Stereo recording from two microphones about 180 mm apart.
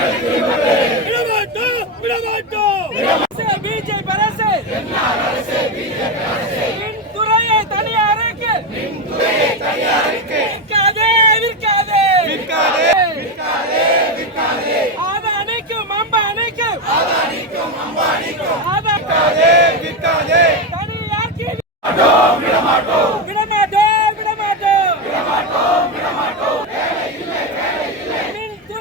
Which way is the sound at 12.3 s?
75° right (ahead or behind).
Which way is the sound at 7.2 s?
30° right (ahead or behind).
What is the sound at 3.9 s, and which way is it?
Vehicle, 25° right (ahead or behind).